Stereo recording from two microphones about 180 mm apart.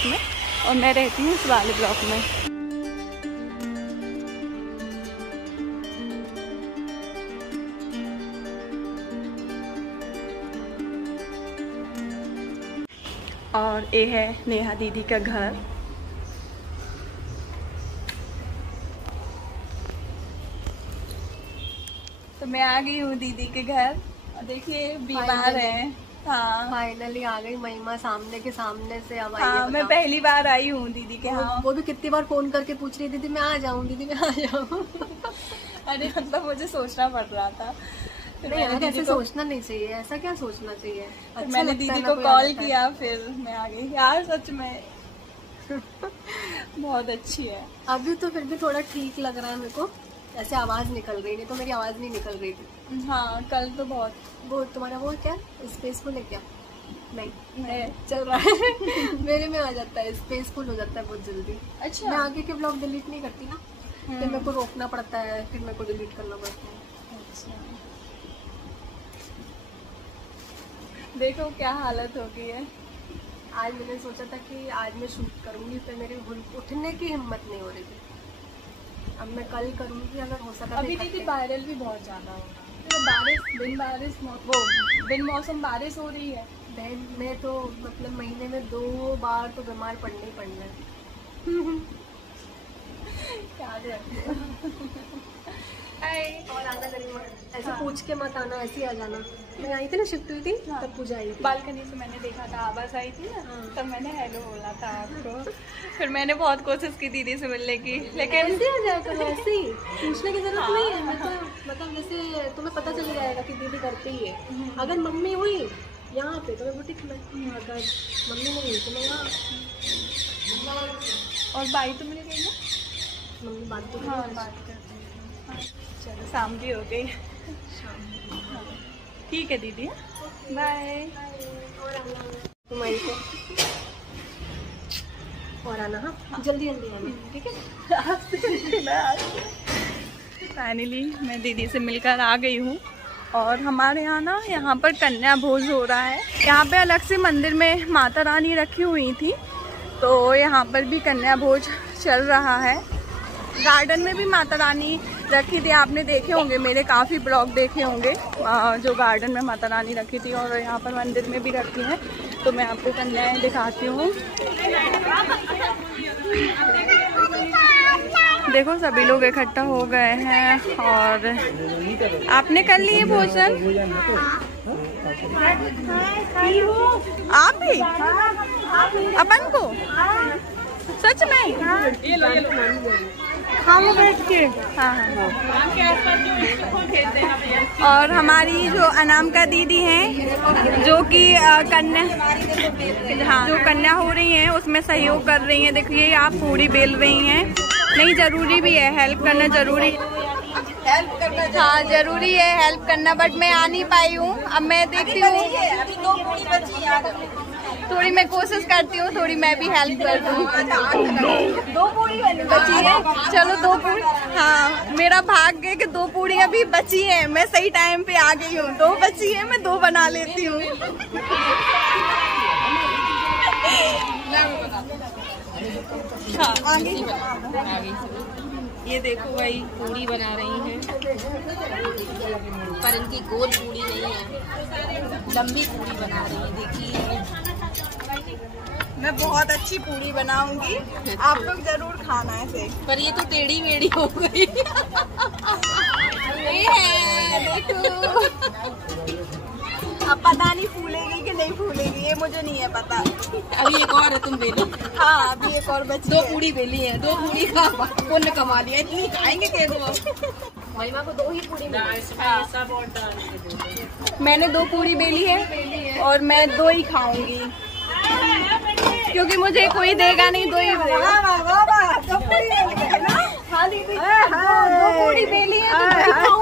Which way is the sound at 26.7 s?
Centre (ahead or behind).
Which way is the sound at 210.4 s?
20° left (ahead or behind).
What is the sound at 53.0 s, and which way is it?
A woman's voice, 20° left (ahead or behind).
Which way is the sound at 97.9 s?
15° left (ahead or behind).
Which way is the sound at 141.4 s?
Centre (ahead or behind).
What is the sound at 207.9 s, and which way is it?
A woman's voice, centre (ahead or behind).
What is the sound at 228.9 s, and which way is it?
A woman's voice, 40° left (ahead or behind).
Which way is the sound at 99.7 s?
15° left (ahead or behind).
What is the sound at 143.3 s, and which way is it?
A woman's voice, 15° left (ahead or behind).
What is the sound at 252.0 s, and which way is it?
Speech, 20° left (ahead or behind).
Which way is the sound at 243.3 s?
25° right (ahead or behind).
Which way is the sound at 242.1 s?
15° left (ahead or behind).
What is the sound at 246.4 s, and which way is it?
Baby cry, 30° left (ahead or behind).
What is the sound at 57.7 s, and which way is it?
A woman's voice, 10° right (ahead or behind).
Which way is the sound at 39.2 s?
5° right (ahead or behind).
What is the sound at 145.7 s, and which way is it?
Speech, 10° left (ahead or behind).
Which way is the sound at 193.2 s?
10° left (ahead or behind).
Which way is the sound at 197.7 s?
Centre (ahead or behind).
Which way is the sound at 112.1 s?
30° left (ahead or behind).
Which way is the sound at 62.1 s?
10° right (ahead or behind).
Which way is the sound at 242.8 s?
25° left (ahead or behind).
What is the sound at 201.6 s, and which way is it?
Speech, centre (ahead or behind).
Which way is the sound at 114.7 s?
30° left (ahead or behind).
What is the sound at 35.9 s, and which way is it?
A woman's voice, 20° left (ahead or behind).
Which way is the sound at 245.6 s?
Centre (ahead or behind).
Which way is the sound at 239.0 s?
15° left (ahead or behind).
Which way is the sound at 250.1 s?
20° left (ahead or behind).